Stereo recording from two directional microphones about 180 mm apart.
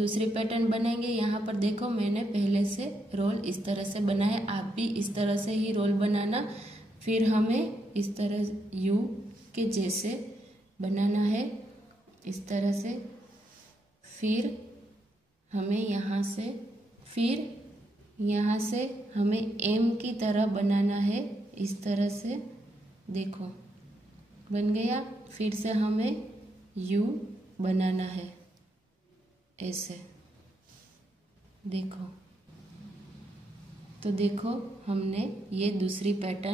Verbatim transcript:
दूसरी पैटर्न बनेंगे। यहाँ पर देखो मैंने पहले से रोल इस तरह से बनाया, आप भी इस तरह से ही रोल बनाना। फिर हमें इस तरह यू के जैसे बनाना है, इस तरह से। फिर हमें यहाँ से फिर यहाँ से हमें एम की तरह बनाना है, इस तरह से। देखो बन गया। फिर से हमें यू बनाना है ऐसे, देखो। तो देखो हमने ये दूसरी पैटर्न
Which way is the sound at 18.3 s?
40° right (ahead or behind).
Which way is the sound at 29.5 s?
40° right (ahead or behind).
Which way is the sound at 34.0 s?
35° right (ahead or behind).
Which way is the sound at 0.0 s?
30° right (ahead or behind).